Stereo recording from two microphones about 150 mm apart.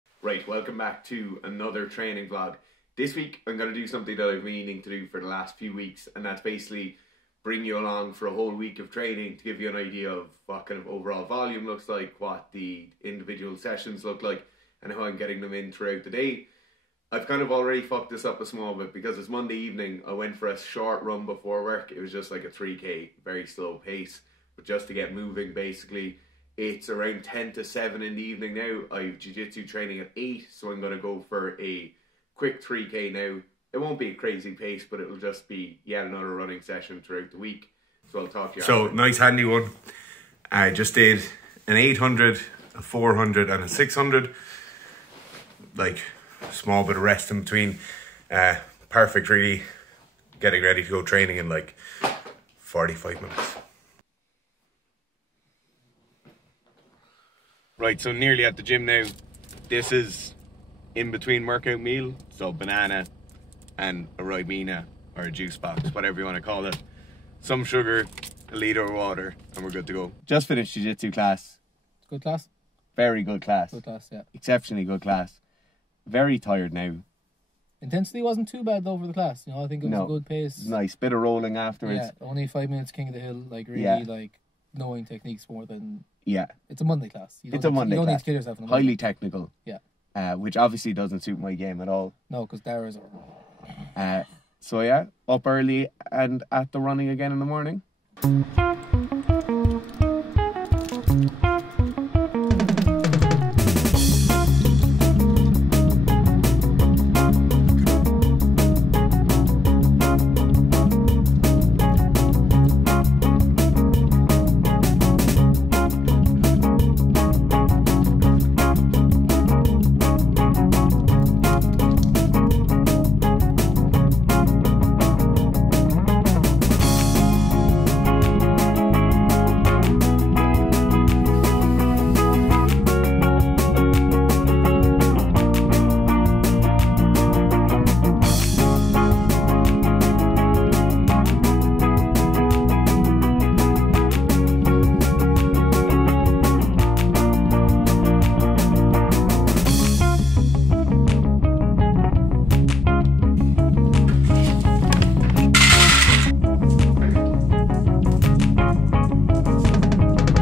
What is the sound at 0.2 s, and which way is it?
Speech, 25° left (ahead or behind).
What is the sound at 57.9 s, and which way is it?
Speech, 10° left (ahead or behind).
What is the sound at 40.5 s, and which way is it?
Speech, 15° left (ahead or behind).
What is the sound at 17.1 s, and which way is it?
Speech, 20° left (ahead or behind).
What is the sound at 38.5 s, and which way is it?
Speech, 15° left (ahead or behind).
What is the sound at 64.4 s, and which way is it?
Speech, 10° left (ahead or behind).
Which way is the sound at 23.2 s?
25° left (ahead or behind).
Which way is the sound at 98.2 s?
Centre (ahead or behind).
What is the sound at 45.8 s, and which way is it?
Speech, 15° left (ahead or behind).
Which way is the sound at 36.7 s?
25° left (ahead or behind).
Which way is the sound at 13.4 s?
20° left (ahead or behind).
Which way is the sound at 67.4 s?
10° left (ahead or behind).